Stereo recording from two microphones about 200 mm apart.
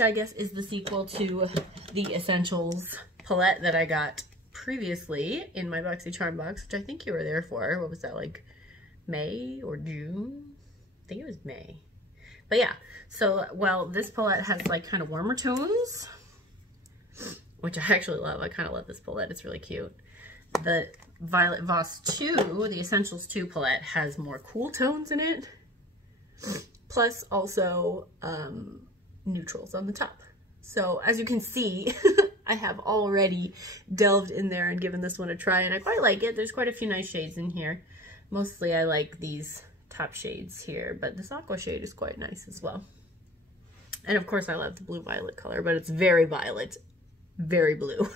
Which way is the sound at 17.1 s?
10° right (ahead or behind).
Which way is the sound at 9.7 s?
5° right (ahead or behind).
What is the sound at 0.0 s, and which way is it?
Speech, 15° right (ahead or behind).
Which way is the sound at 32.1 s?
15° right (ahead or behind).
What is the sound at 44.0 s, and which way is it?
A woman's voice, 5° right (ahead or behind).